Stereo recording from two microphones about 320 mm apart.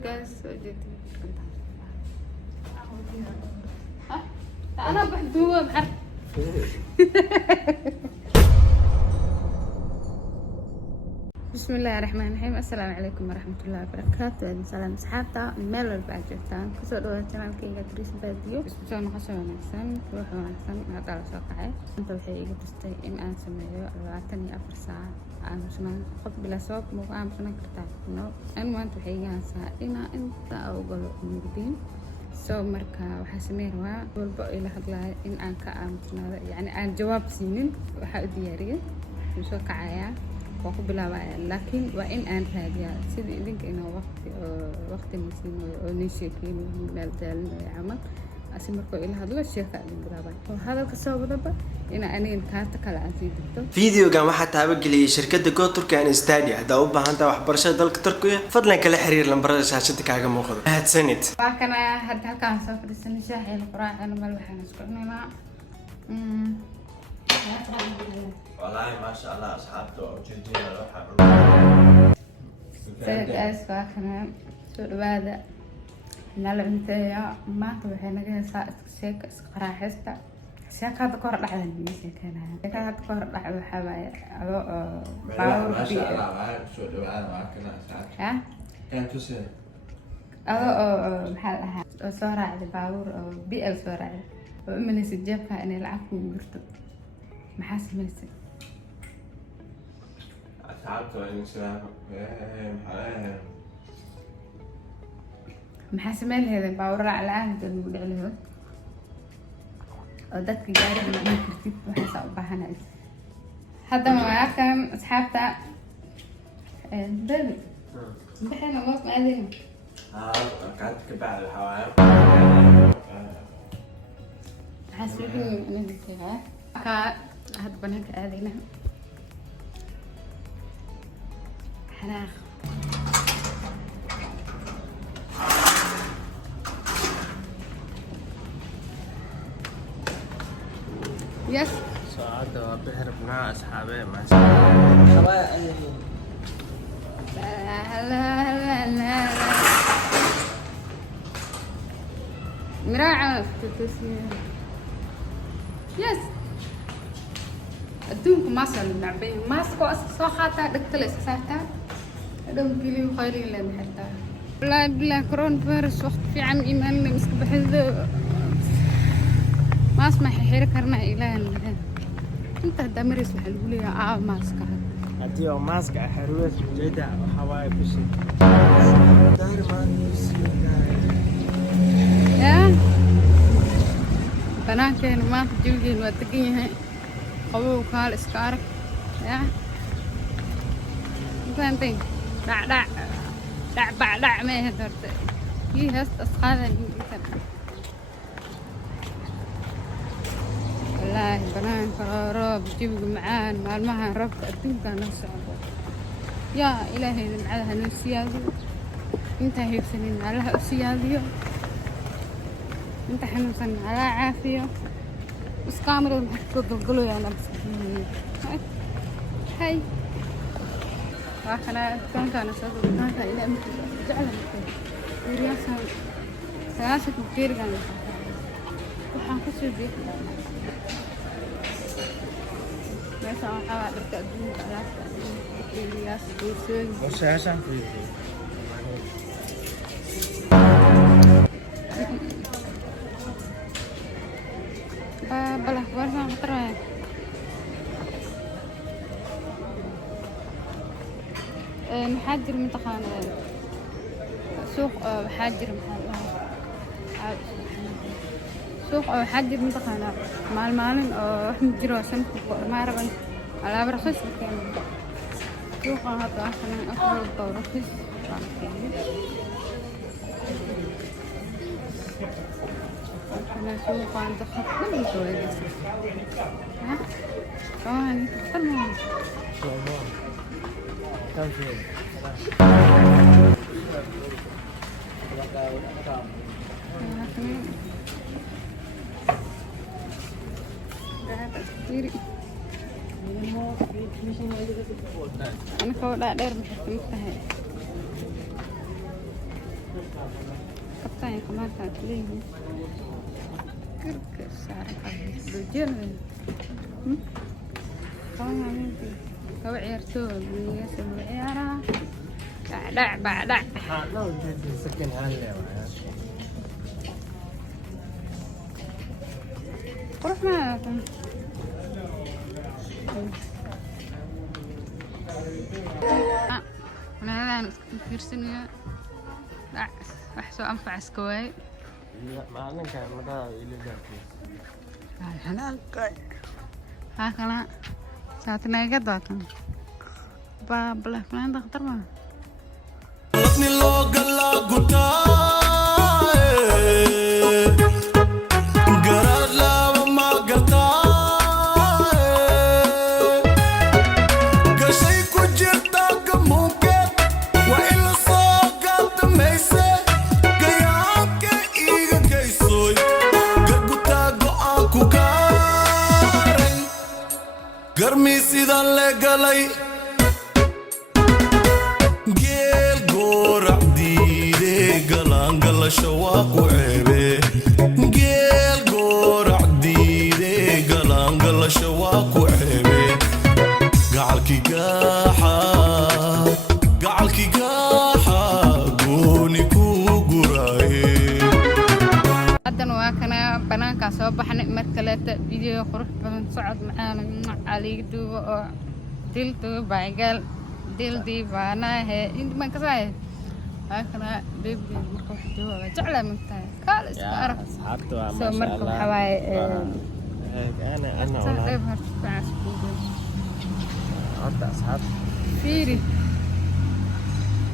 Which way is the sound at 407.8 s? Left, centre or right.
Centre.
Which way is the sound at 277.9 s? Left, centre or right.
Centre.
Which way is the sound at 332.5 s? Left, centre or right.
Centre.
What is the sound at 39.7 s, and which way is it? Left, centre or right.
A woman's voice, centre.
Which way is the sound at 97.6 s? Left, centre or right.
Centre.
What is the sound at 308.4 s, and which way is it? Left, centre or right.
A woman's voice, centre.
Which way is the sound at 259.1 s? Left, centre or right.
Centre.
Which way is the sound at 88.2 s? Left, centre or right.
Centre.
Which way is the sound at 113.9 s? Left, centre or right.
Centre.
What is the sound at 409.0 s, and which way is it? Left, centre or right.
Speech, centre.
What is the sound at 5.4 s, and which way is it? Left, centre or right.
A woman's voice, centre.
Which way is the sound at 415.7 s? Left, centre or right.
Centre.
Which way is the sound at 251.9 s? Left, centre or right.
Centre.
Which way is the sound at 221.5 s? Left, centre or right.
Centre.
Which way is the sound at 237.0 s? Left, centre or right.
Right.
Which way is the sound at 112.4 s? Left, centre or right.
Centre.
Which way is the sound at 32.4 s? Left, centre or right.
Centre.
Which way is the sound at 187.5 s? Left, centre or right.
Centre.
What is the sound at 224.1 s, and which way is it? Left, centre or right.
Speech, centre.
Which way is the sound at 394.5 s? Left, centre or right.
Centre.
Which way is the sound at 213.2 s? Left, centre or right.
Centre.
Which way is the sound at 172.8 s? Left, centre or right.
Centre.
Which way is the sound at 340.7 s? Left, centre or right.
Centre.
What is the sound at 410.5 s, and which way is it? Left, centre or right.
Speech, centre.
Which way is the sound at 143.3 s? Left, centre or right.
Centre.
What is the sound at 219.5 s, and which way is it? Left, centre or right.
Speech, centre.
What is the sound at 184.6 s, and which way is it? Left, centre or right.
Speech, centre.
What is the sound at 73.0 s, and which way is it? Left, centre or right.
A woman's voice, centre.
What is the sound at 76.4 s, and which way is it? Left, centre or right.
A woman's voice, centre.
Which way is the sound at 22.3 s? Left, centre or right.
Centre.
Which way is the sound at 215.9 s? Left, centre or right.
Centre.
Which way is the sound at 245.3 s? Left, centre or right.
Centre.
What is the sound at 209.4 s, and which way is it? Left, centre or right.
Speech, centre.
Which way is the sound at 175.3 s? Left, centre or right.
Centre.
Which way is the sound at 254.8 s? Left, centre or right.
Centre.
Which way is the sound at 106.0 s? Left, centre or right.
Centre.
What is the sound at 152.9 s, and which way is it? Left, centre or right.
A woman's voice, centre.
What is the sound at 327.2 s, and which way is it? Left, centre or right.
Speech, centre.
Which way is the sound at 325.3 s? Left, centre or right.
Centre.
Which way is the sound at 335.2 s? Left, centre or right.
Centre.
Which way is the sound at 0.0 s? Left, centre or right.
Centre.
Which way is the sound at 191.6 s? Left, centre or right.
Centre.